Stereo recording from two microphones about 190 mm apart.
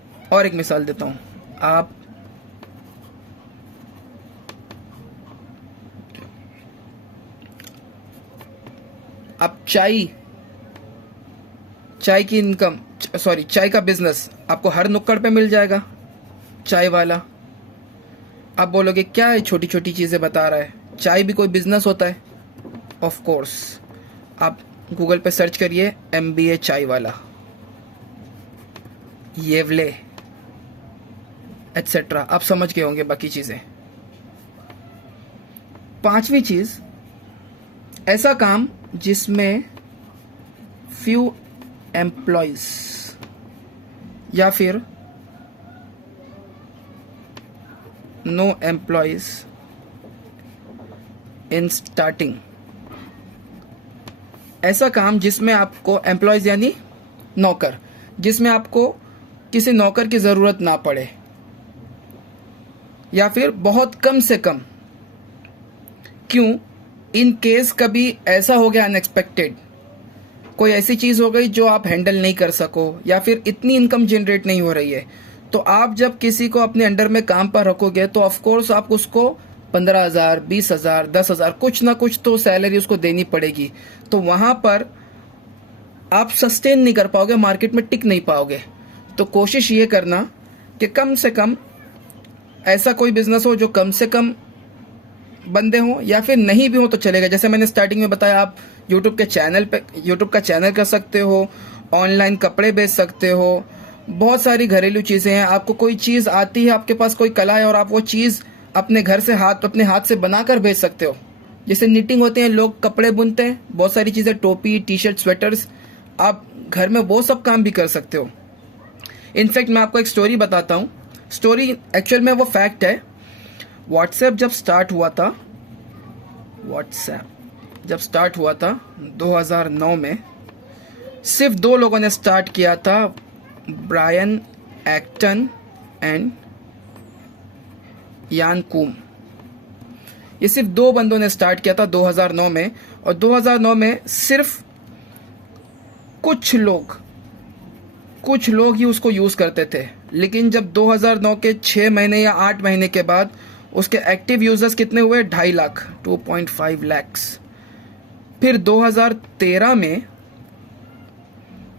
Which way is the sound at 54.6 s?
65° right (ahead or behind).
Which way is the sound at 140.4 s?
55° right (ahead or behind).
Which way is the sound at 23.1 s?
65° right (ahead or behind).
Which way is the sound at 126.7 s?
65° right (ahead or behind).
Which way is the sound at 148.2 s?
65° right (ahead or behind).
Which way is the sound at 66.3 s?
60° right (ahead or behind).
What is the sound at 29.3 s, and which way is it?
Speech, 65° right (ahead or behind).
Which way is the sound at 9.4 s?
50° right (ahead or behind).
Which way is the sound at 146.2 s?
60° right (ahead or behind).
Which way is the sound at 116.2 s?
45° right (ahead or behind).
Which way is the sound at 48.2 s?
65° right (ahead or behind).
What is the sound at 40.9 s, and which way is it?
A woman's voice, 60° right (ahead or behind).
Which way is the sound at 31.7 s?
65° right (ahead or behind).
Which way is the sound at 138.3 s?
65° right (ahead or behind).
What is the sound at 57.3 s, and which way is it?
Speech, 45° right (ahead or behind).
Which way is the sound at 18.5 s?
65° right (ahead or behind).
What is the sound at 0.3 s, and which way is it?
Speech, 65° right (ahead or behind).